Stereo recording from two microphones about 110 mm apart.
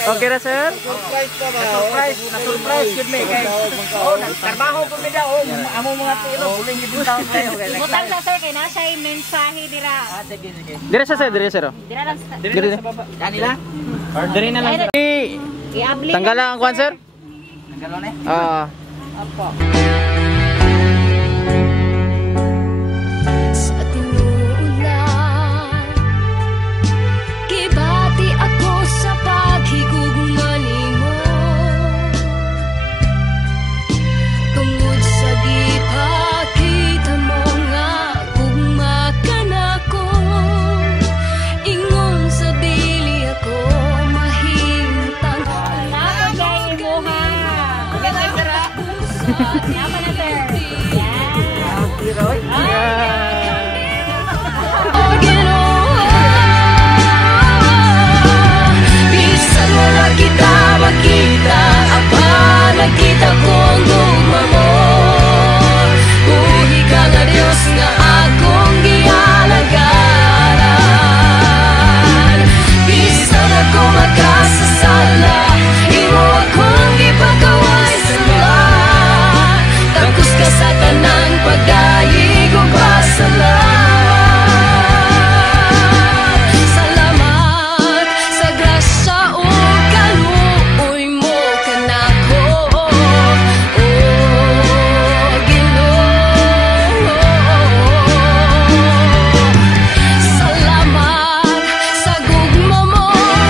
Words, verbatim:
Okay na sir? Surprise pa ba? Surprise, na-surprise yun may kay. Oh, nagtrabaho po nila oh. Amo mga tilo, buling gibitaw kayo. Butang na sir kay nasa mensahe dira. Ah, sige sige. Dira sa sir, dira sir. Dira lang sa. Dira sa baba. Kanila? Dira na lang. I-abli. Tanggalan ang kwan sir? Tanggalan eh? Ah. Apo. Nama na sir. Bisa wala kita makita apa nakita kong gumamo. Buhi ka nga Diyos nga akong gialagaran. Bisa na ko makasasala imo akong ipagkaway sa lahat. Tangkus ka sa tanang pag-ayig o pasalamat. Salamat sa grasya o kaluoy mo kanako. O Ginoo. Salamat sa gugma mo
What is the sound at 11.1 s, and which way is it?
Speech, 20° left (ahead or behind).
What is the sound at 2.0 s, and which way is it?
Speech, 20° left (ahead or behind).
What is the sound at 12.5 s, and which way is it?
Speech, 30° left (ahead or behind).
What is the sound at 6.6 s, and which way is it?
Speech, 25° left (ahead or behind).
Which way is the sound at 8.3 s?
40° right (ahead or behind).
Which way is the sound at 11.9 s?
25° right (ahead or behind).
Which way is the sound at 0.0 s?
Centre (ahead or behind).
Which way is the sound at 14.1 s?
10° right (ahead or behind).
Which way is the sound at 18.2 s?
5° right (ahead or behind).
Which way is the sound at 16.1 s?
10° left (ahead or behind).